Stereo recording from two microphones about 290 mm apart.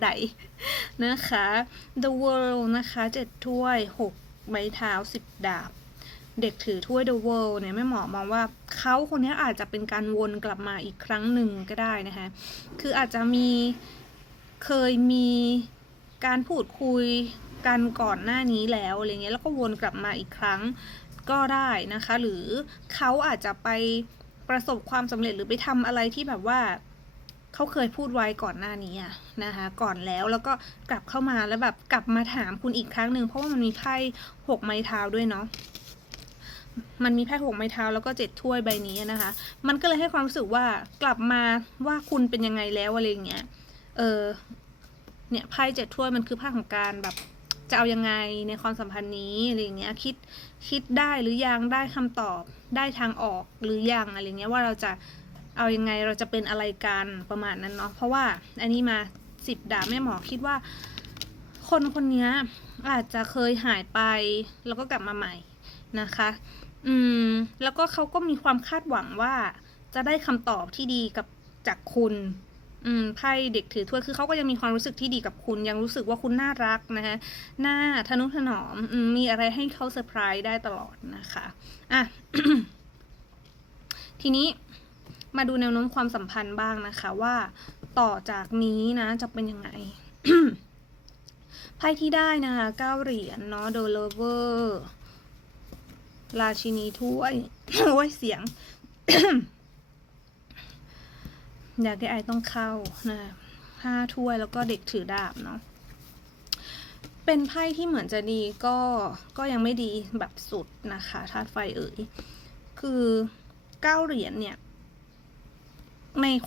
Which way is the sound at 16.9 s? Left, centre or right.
Centre.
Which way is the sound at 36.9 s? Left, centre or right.
Centre.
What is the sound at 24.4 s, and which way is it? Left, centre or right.
Speech, centre.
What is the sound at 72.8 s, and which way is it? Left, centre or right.
Speech, centre.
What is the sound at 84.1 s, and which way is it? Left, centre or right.
Speech, centre.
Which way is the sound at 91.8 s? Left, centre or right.
Centre.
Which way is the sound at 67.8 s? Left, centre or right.
Centre.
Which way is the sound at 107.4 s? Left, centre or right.
Centre.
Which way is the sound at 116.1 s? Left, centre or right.
Centre.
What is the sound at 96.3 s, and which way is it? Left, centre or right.
A woman's voice, centre.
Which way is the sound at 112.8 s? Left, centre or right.
Centre.